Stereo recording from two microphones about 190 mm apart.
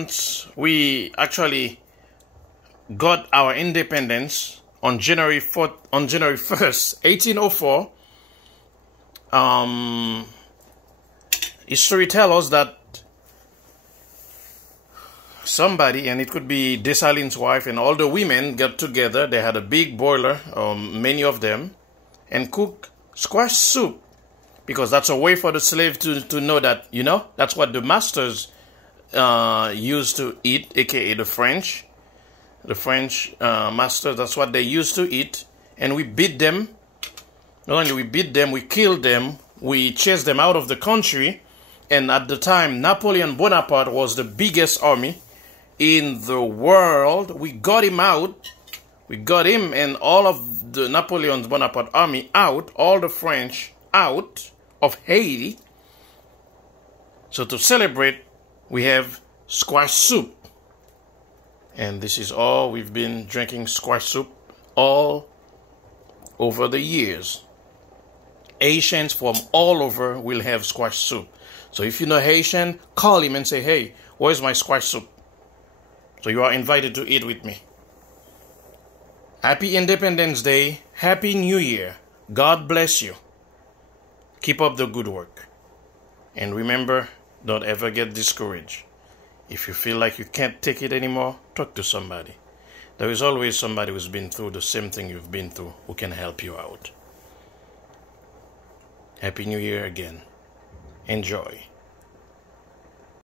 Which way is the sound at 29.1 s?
10° left (ahead or behind).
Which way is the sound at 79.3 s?
20° left (ahead or behind).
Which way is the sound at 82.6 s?
15° left (ahead or behind).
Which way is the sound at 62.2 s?
10° left (ahead or behind).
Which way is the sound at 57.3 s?
10° left (ahead or behind).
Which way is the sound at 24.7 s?
10° left (ahead or behind).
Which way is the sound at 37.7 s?
10° left (ahead or behind).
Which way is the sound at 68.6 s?
10° left (ahead or behind).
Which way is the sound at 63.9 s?
20° left (ahead or behind).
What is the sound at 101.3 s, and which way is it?
Speech, 15° left (ahead or behind).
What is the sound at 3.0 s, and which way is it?
Speech, 5° left (ahead or behind).